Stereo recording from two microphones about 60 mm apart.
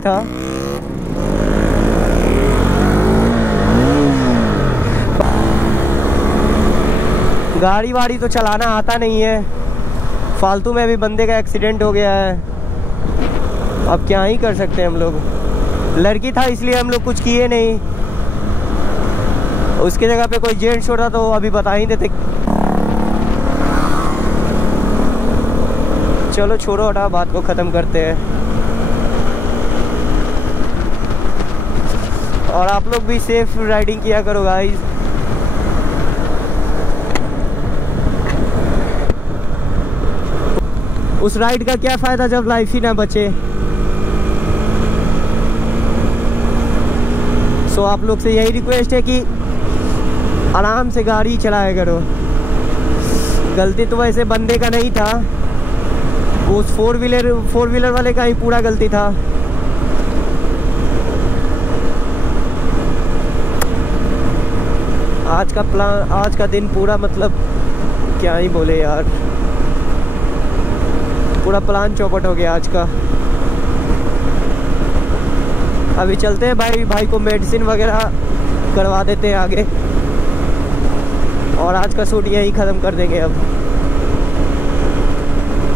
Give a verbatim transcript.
था। गाड़ी वाड़ी तो चलाना आता नहीं है, फालतू में भी बंदे का एक्सीडेंट हो गया है। अब क्या ही कर सकते हैं हम लोग। लड़की था इसलिए हम लोग कुछ किए नहीं, उसकी जगह पे कोई जेंट्स होता तो अभी बता ही देते। चलो छोड़ो, हटा, बात को ख़त्म करते हैं। और आप लोग भी सेफ राइडिंग किया करो गाइस। उस राइड का क्या फ़ायदा जब लाइफ ही ना बचे। सो आप लोग से यही रिक्वेस्ट है कि आराम से गाड़ी चलाया करो। गलती तो वैसे बंदे का नहीं था, वो फोर व्हीलर फोर व्हीलर वाले का ही पूरा गलती था। आज का प्लान, आज का दिन पूरा मतलब क्या ही बोले यार, पूरा प्लान चौपट हो गया आज का। अभी चलते हैं भाई, भाई को मेडिसिन वगैरह करवा देते हैं आगे, और आज का शूट यही ख़त्म कर देंगे अब।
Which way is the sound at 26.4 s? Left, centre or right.
Left.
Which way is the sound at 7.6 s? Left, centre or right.
Left.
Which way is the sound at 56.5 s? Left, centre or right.
Left.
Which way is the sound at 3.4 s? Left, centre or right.
Right.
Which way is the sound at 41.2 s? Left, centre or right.
Left.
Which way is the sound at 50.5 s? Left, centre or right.
Left.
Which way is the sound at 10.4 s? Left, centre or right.
Left.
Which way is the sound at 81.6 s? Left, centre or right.
Left.